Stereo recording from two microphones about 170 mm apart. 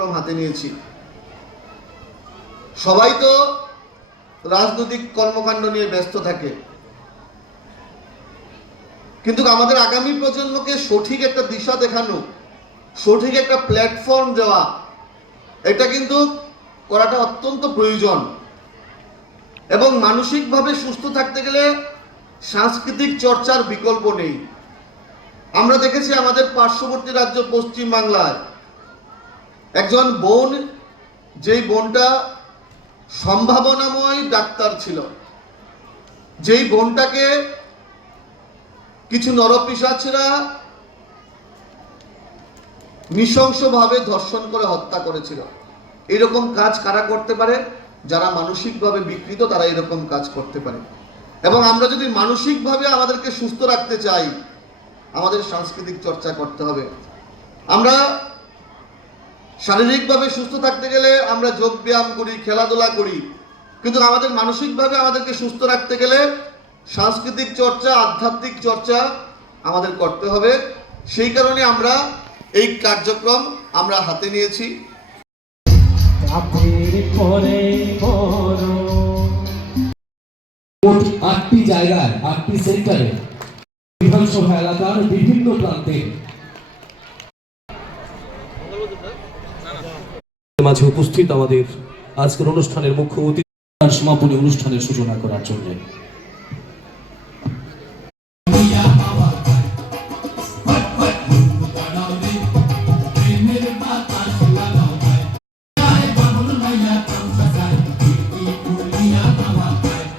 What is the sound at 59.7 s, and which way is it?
A man's voice, 90° left.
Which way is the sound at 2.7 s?
90° left.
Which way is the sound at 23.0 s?
90° left.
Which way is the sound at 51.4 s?
90° left.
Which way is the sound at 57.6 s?
90° left.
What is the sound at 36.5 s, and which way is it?
A man's voice, 90° left.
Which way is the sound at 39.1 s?
90° left.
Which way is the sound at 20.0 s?
90° left.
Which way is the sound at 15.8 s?
90° left.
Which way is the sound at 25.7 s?
90° left.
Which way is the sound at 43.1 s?
90° left.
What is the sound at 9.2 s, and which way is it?
A man's voice, 90° left.